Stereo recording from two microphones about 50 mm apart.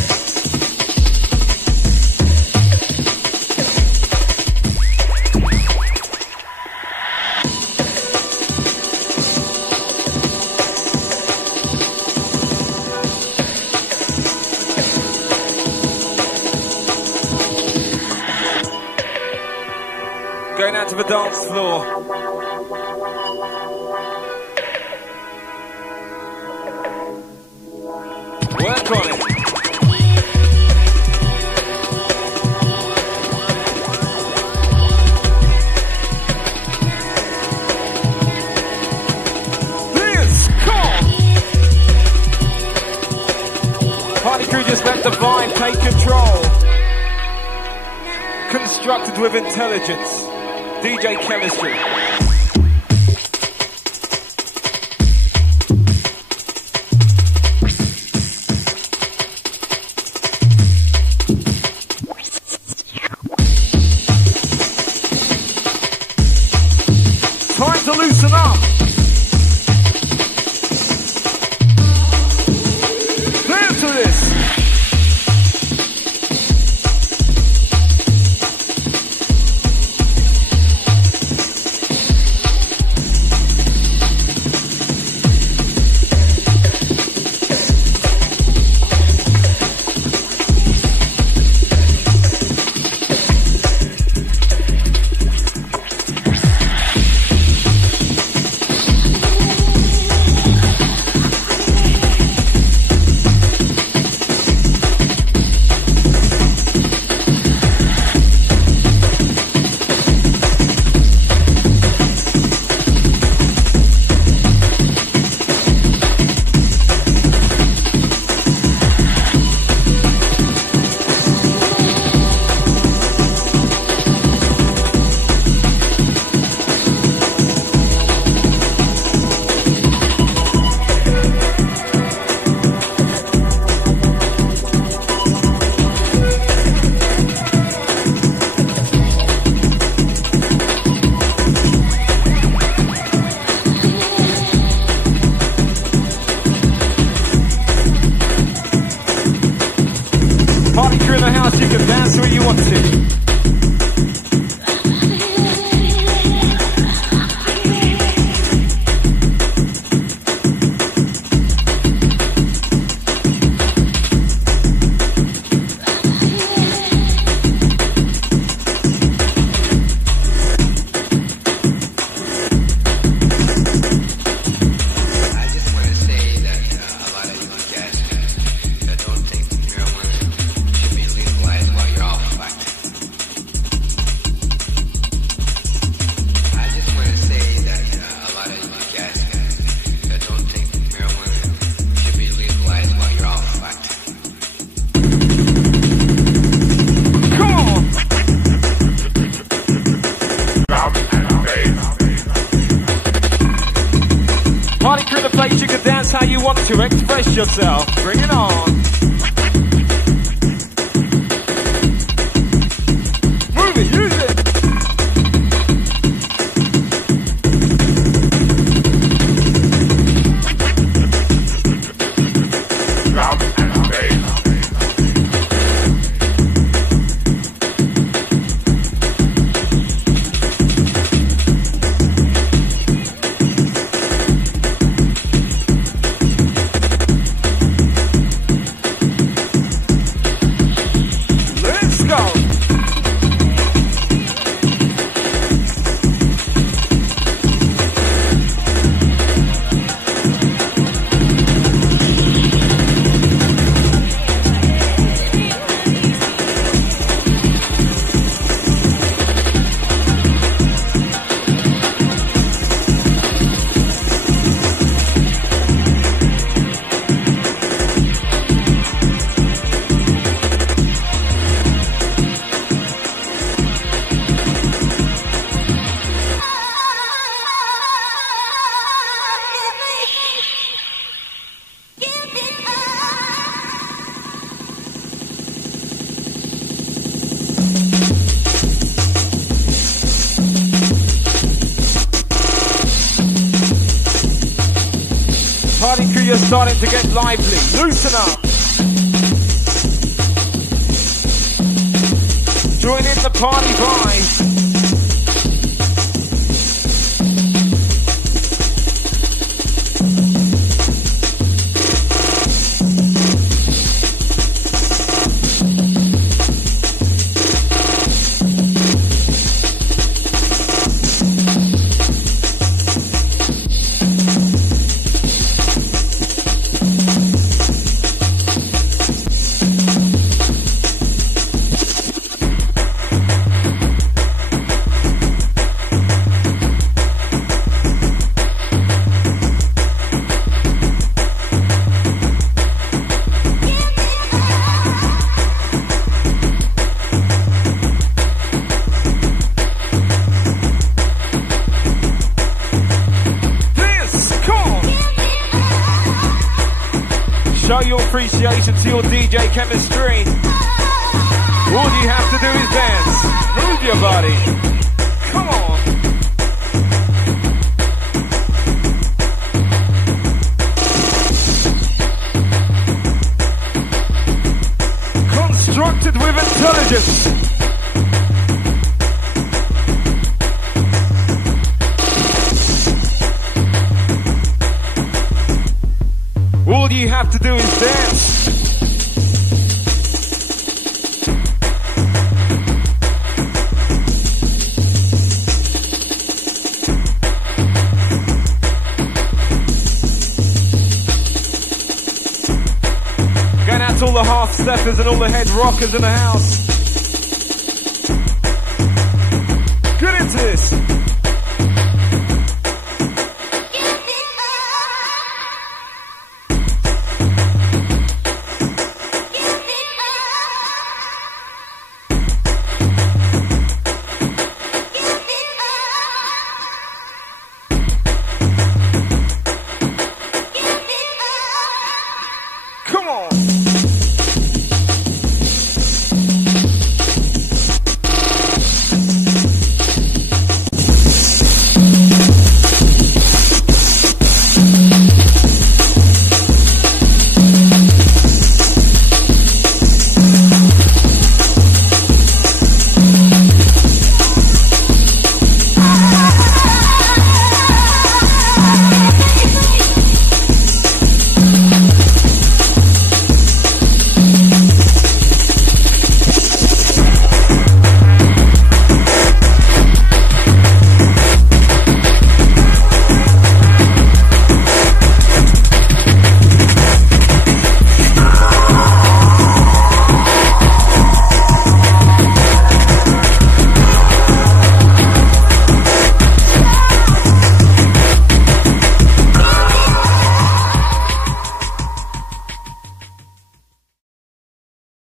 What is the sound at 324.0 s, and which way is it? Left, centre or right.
Drum, left.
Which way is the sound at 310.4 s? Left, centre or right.
Left.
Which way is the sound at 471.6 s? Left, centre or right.
Left.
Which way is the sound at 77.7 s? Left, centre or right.
Left.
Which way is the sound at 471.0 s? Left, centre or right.
Left.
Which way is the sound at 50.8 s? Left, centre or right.
Left.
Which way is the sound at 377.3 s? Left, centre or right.
Left.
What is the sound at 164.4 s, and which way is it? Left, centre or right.
Music, left.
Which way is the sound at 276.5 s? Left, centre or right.
Left.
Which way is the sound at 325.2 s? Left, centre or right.
Left.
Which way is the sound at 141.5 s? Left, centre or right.
Left.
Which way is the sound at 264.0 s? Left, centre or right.
Left.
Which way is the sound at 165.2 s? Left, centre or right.
Left.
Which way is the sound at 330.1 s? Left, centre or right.
Left.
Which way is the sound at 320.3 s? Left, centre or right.
Left.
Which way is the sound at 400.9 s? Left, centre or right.
Left.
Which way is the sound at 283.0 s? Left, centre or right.
Left.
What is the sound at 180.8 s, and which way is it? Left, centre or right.
Music, left.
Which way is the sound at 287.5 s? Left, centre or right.
Left.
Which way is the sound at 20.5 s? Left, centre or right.
Left.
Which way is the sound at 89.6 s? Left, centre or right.
Left.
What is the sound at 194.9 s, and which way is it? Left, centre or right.
Vehicle, left.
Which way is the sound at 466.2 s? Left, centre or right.
Left.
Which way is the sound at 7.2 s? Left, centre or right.
Left.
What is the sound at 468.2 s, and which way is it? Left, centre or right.
Music, left.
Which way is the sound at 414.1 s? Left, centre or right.
Left.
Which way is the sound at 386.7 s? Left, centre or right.
Left.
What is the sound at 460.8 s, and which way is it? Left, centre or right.
Music, left.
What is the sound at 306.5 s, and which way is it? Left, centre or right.
Music, left.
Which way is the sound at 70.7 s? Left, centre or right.
Left.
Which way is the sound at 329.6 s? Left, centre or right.
Left.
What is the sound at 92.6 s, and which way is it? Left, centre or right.
Music, left.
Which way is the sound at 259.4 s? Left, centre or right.
Left.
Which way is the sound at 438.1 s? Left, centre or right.
Left.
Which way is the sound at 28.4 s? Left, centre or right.
Left.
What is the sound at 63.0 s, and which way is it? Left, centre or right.
Music, left.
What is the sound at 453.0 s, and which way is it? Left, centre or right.
Music, left.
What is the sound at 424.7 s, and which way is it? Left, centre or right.
Music, left.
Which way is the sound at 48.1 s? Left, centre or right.
Left.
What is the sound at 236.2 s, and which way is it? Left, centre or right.
Music, left.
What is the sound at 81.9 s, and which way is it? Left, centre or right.
Music, left.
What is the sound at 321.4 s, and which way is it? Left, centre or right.
Music, left.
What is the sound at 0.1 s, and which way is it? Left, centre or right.
Music, left.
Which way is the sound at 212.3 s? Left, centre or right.
Left.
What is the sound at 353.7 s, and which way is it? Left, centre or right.
Music, left.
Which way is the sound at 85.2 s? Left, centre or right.
Left.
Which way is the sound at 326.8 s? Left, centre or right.
Left.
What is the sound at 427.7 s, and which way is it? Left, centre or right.
Music, left.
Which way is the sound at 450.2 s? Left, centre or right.
Left.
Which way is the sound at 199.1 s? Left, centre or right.
Left.